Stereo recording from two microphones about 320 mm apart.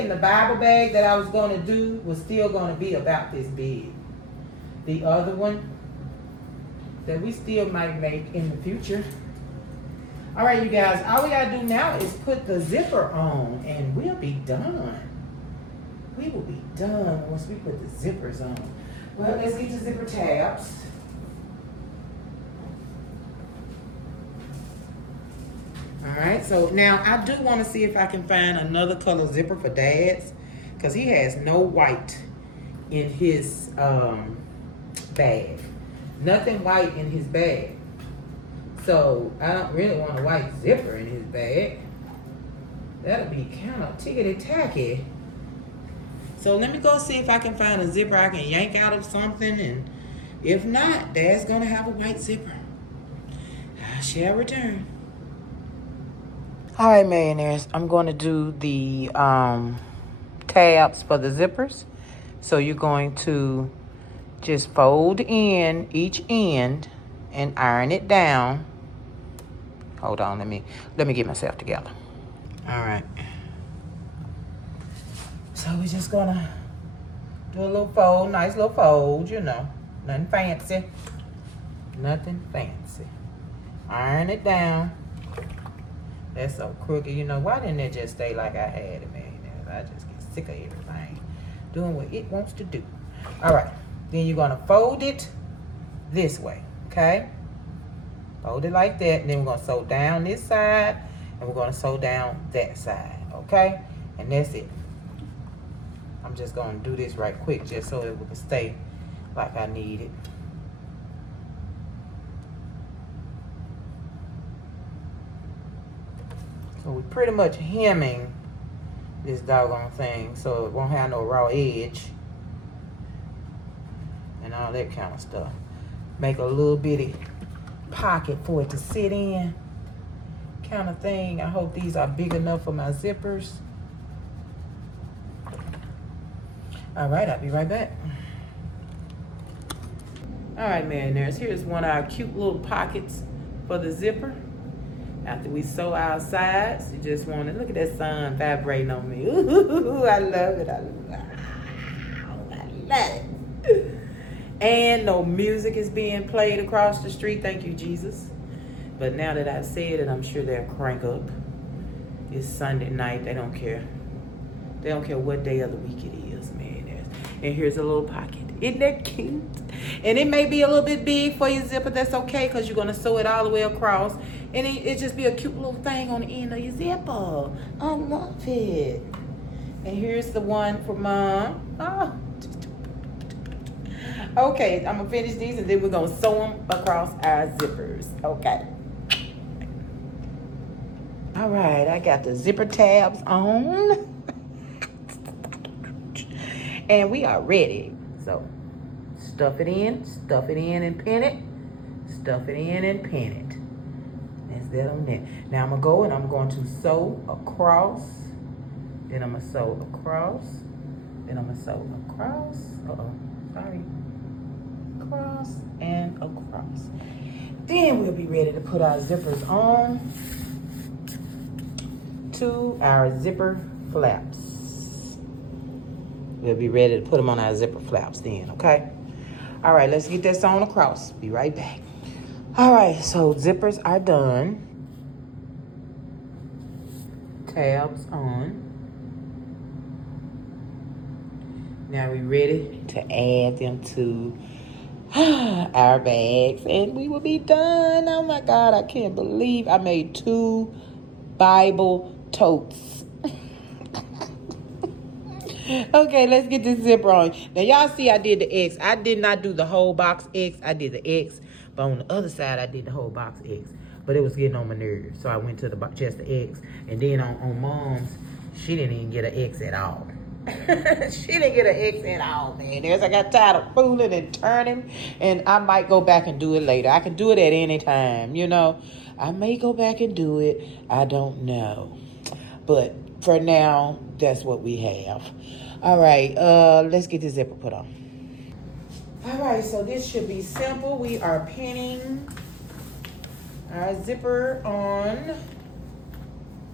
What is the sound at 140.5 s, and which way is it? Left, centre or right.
Speech, centre.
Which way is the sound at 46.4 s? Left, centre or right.
Left.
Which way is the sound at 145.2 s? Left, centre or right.
Centre.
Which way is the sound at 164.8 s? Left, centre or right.
Centre.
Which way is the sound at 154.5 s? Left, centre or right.
Centre.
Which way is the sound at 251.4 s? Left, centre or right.
Centre.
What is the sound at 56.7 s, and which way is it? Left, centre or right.
Speech, centre.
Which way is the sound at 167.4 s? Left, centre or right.
Centre.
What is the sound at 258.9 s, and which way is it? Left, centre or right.
A woman's voice, centre.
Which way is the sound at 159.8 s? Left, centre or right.
Centre.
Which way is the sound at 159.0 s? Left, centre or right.
Centre.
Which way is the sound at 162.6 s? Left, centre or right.
Centre.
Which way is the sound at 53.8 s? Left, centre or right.
Left.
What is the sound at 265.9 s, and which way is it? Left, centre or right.
A woman's voice, centre.